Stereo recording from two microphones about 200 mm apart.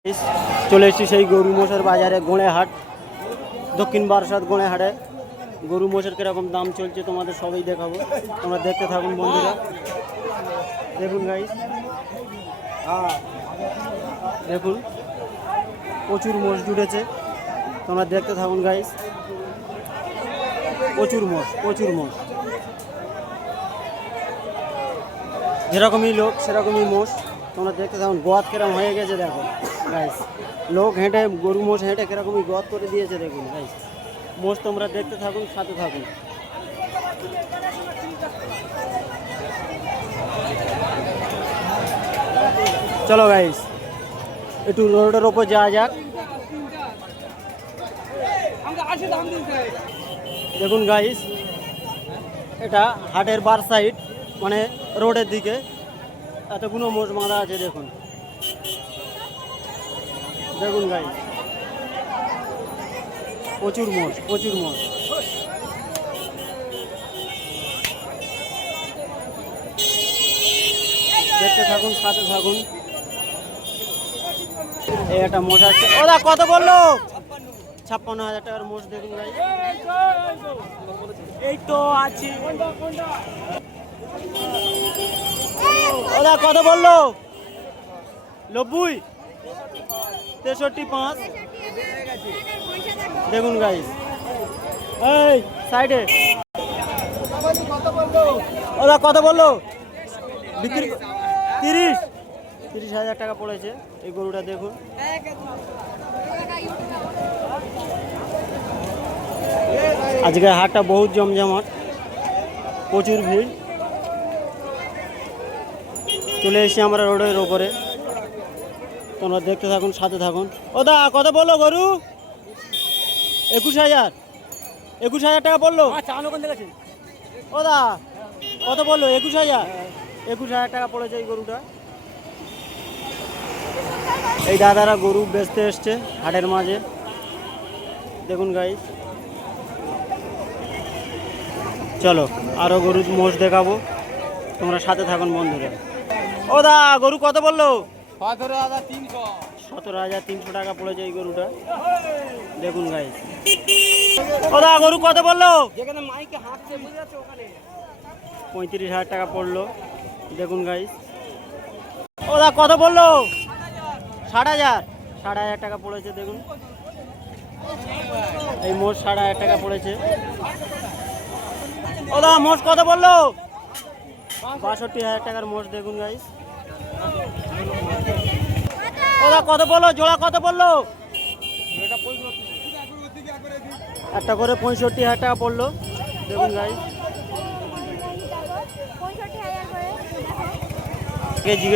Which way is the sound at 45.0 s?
20° right (ahead or behind).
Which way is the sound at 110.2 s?
10° left (ahead or behind).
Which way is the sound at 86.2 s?
35° left (ahead or behind).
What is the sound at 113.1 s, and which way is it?
Speech, 30° right (ahead or behind).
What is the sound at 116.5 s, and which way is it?
Speech, 15° left (ahead or behind).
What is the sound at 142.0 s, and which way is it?
Speech, 5° left (ahead or behind).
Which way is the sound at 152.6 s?
5° left (ahead or behind).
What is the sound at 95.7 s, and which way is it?
Speech, 10° left (ahead or behind).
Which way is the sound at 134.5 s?
Centre (ahead or behind).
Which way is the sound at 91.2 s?
50° right (ahead or behind).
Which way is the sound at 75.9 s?
5° left (ahead or behind).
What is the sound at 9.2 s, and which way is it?
A man's voice, 30° left (ahead or behind).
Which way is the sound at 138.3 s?
Centre (ahead or behind).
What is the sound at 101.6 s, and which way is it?
Speech, 10° left (ahead or behind).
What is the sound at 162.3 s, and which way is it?
Speech, 5° left (ahead or behind).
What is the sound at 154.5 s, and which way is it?
A man's voice, 10° left (ahead or behind).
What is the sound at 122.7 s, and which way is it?
Fire alarm, 60° left (ahead or behind).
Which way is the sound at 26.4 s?
10° right (ahead or behind).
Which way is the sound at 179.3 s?
10° left (ahead or behind).